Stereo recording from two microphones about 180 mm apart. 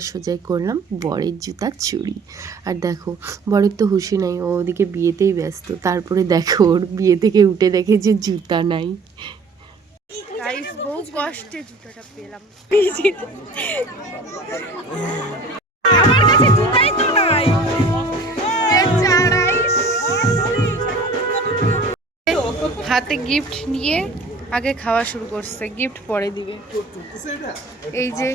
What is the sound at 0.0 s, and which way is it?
Speech, 20° right (ahead or behind).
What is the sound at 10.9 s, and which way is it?
Speech, 5° left (ahead or behind).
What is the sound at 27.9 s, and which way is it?
Speech, 15° left (ahead or behind).